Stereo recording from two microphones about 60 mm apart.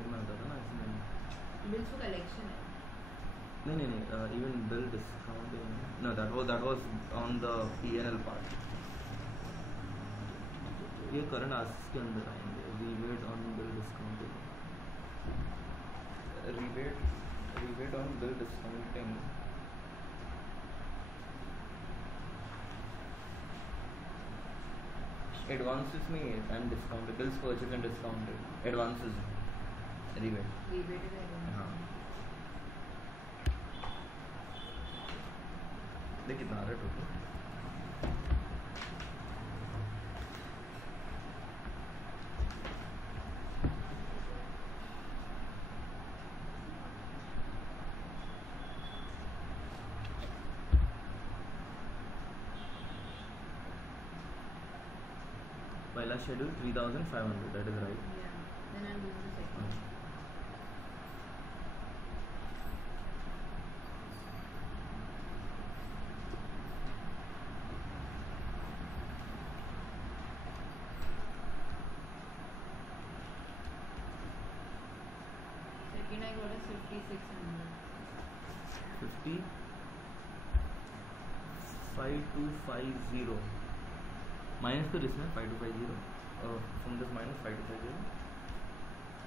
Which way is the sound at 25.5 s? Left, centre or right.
Left.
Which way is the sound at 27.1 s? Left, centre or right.
Centre.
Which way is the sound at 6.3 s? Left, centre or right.
Left.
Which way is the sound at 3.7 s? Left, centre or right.
Left.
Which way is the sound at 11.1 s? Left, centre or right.
Left.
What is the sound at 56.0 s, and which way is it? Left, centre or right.
Speech, left.